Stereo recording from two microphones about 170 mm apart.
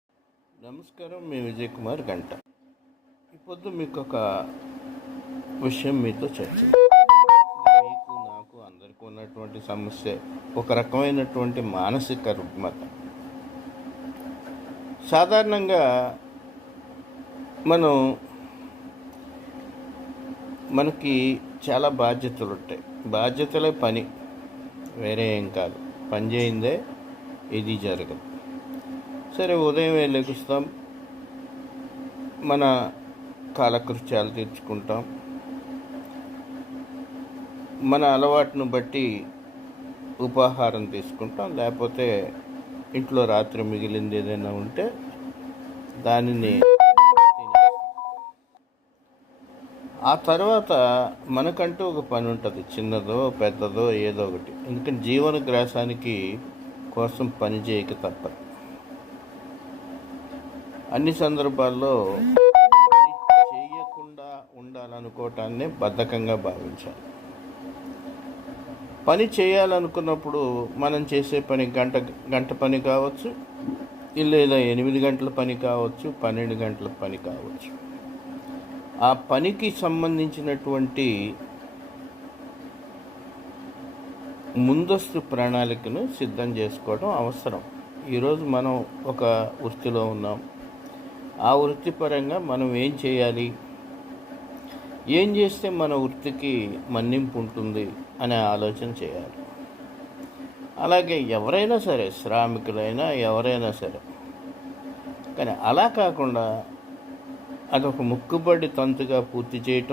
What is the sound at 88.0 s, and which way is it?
A man's voice, 50° left (ahead or behind).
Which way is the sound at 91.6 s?
50° left (ahead or behind).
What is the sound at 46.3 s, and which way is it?
Speech, 10° right (ahead or behind).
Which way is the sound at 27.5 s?
50° left (ahead or behind).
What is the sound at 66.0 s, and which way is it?
Speech, 50° left (ahead or behind).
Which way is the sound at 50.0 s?
50° left (ahead or behind).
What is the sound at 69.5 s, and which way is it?
Speech, 45° left (ahead or behind).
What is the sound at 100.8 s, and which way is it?
A man's voice, 45° left (ahead or behind).